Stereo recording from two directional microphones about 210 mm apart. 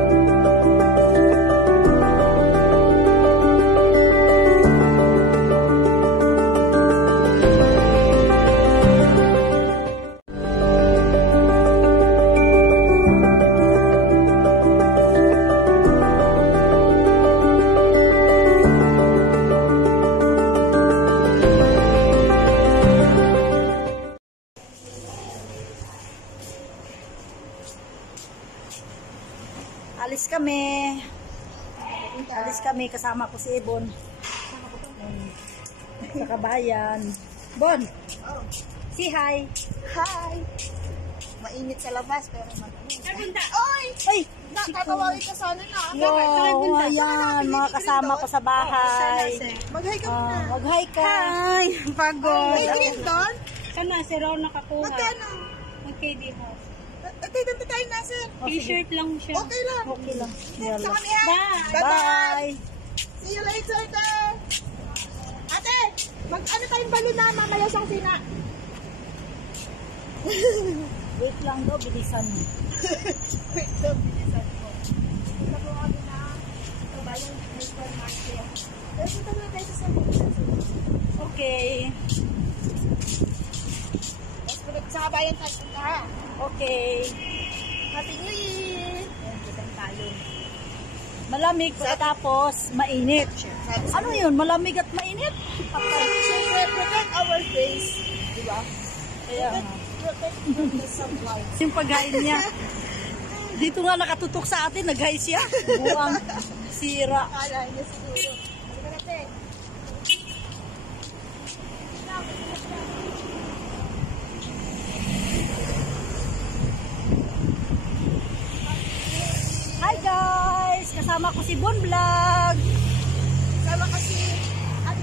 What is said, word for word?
Alis kami. Alis kami kasama ko si Ibon. Sa kabayan. Bon. Oh. Si hi. Hi. Mainit sa labas pero mag-init. Oy! Ay! Nakatawagin ka sana na. Wow, ayan. Mga kasama ko sa bahay. Mag-hi ka muna. Uh, Mag-hi ka. Hi. Pagod. May green doon? Sana, si Ron nakakuha. Magkano? Mag-K D house. Atay, dito tayo na, sir. T-shirt lang siya. Okay lang. Okay lang. Sa kami, ha? Bye. Bye. See you later, ate. Ate, mag-ano tayong balon na mamaya siyang sina. Wait lang daw, bilisan mo. Wait daw, bilisan mo. Ito po kami na kabayang hypermarket. Pero ito na tayo sa okay. Sa kabayan tayo ka. Okay. Happy New Year! Ayan, tayo. Malamig pagkatapos mainit. Ano yun? Malamig at mainit? Okay. Protect our face. Diba? Kaya nga. Protect the sunlight. Yung pag-hain niya. Dito nga nakatutok sa atin, nag-hay siya. Buang sira. Akala niya siguro. Halika natin. Hi guys! Kasama ko si Bon Vlog. Kasama ko si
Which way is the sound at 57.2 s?
Centre (ahead or behind).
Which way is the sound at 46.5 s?
20° left (ahead or behind).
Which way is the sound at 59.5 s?
15° right (ahead or behind).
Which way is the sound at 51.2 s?
10° right (ahead or behind).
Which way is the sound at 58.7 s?
40° right (ahead or behind).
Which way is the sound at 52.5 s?
25° left (ahead or behind).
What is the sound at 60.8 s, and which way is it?
Speech, 40° right (ahead or behind).